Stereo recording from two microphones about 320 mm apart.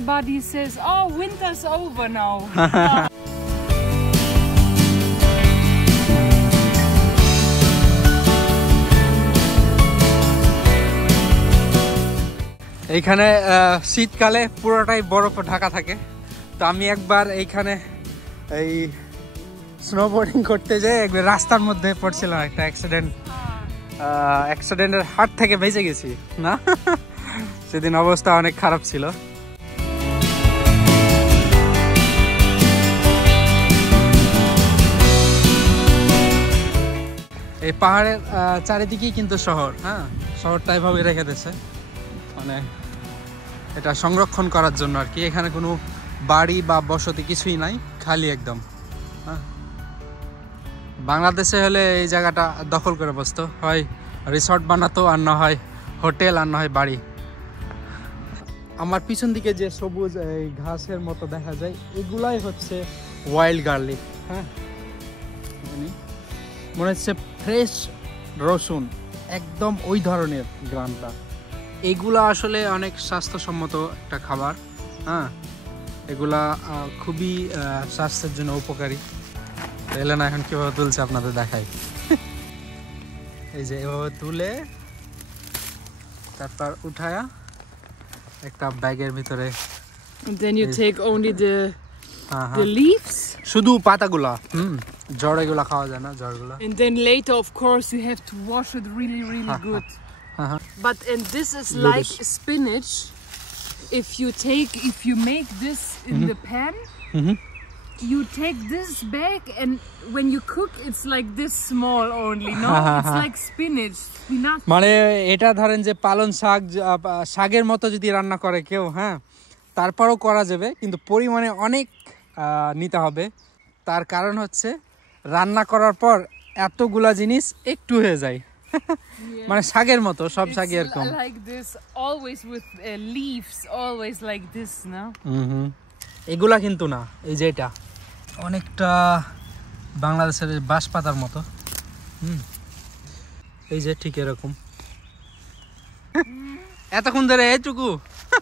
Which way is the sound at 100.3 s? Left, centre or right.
Centre.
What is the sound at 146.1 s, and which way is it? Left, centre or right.
Speech, centre.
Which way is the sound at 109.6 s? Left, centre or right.
Centre.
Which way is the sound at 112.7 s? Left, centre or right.
Centre.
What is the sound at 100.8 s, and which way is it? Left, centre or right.
Speech, centre.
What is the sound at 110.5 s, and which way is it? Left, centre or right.
Speech, left.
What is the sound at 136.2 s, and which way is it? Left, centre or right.
Speech, centre.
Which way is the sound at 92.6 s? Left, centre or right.
Centre.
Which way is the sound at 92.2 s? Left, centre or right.
Centre.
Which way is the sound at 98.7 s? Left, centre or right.
Centre.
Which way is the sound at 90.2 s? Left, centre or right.
Centre.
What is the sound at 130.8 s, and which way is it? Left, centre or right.
Speech, left.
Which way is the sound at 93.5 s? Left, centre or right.
Centre.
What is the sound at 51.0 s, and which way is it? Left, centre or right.
Speech, centre.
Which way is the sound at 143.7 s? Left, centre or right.
Centre.